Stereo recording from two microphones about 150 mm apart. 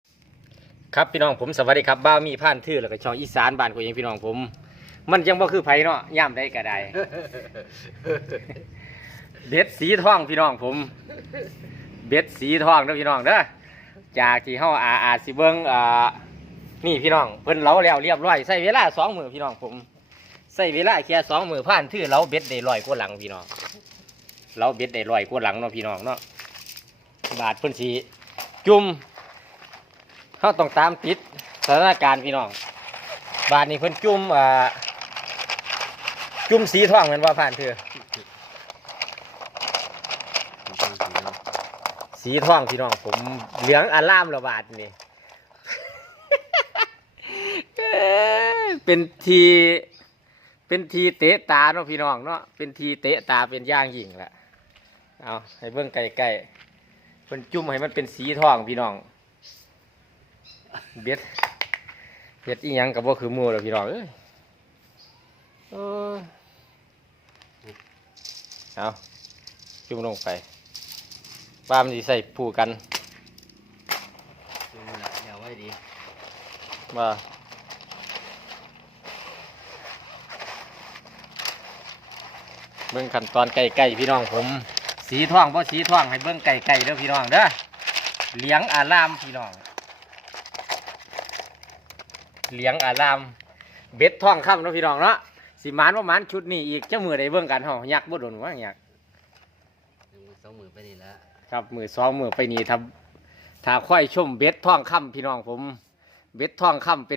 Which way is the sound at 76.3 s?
30° left (ahead or behind).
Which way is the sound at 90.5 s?
35° left (ahead or behind).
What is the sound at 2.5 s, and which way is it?
Speech, 15° right (ahead or behind).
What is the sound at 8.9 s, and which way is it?
Speech, 20° left (ahead or behind).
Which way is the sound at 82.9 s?
Centre (ahead or behind).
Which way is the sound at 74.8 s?
15° left (ahead or behind).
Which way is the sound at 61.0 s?
15° left (ahead or behind).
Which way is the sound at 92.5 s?
10° left (ahead or behind).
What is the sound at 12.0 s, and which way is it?
Speech, 15° left (ahead or behind).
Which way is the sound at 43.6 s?
20° left (ahead or behind).